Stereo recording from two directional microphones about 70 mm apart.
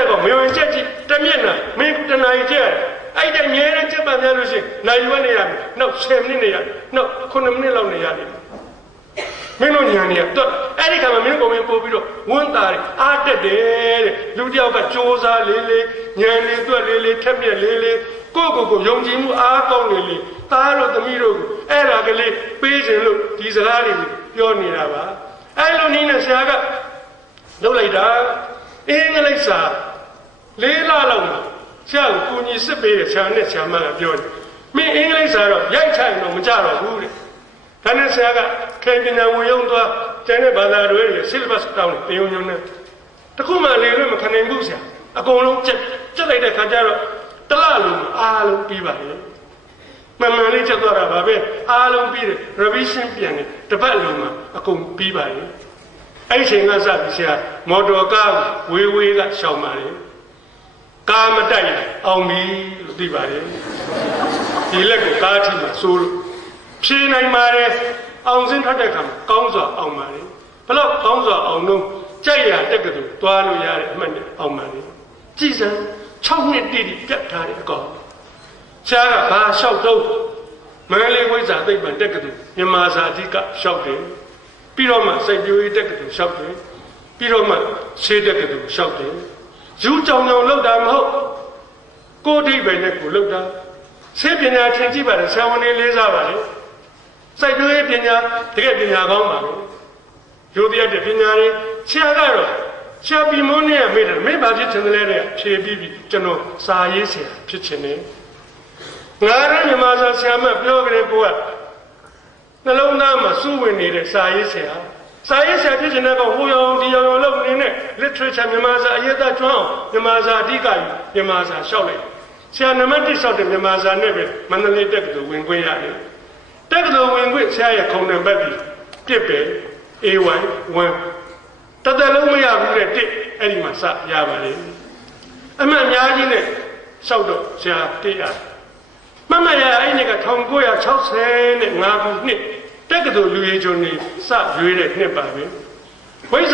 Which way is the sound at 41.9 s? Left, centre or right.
Centre.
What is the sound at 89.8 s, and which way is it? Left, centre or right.
A man's voice, centre.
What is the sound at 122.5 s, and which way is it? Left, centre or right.
A man's voice, centre.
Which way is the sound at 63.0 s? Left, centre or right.
Centre.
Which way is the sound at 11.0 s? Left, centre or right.
Centre.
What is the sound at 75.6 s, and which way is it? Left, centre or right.
A man's voice, centre.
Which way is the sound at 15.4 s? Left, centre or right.
Centre.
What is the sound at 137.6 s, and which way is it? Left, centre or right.
A man's voice, centre.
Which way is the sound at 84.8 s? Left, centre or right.
Centre.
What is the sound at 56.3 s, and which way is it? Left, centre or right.
Speech, centre.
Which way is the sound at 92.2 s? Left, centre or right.
Centre.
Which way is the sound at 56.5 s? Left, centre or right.
Centre.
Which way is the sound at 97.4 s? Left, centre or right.
Centre.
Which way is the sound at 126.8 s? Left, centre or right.
Centre.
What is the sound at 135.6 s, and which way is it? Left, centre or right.
A man's voice, centre.